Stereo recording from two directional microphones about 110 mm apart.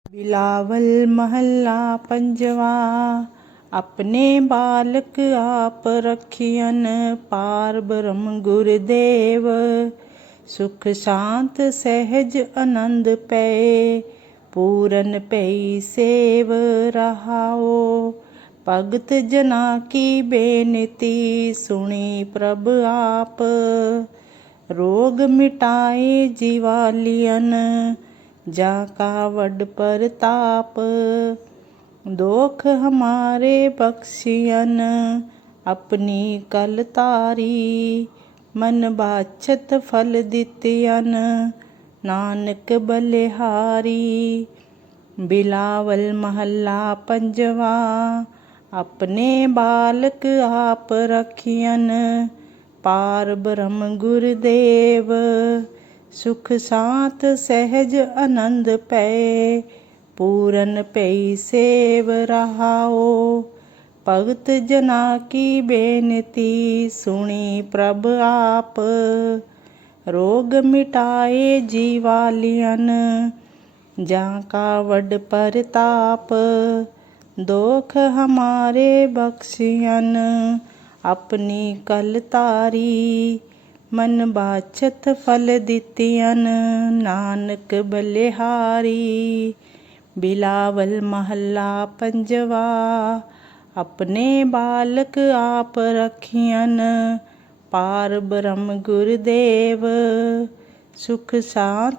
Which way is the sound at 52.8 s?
30° right (ahead or behind).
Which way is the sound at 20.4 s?
30° right (ahead or behind).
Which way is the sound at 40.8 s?
35° right (ahead or behind).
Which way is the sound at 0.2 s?
35° right (ahead or behind).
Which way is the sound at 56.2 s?
30° right (ahead or behind).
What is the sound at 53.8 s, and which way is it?
Mantra, 25° right (ahead or behind).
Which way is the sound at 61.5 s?
35° right (ahead or behind).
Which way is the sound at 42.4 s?
30° right (ahead or behind).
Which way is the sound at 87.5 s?
20° right (ahead or behind).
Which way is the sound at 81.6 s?
25° right (ahead or behind).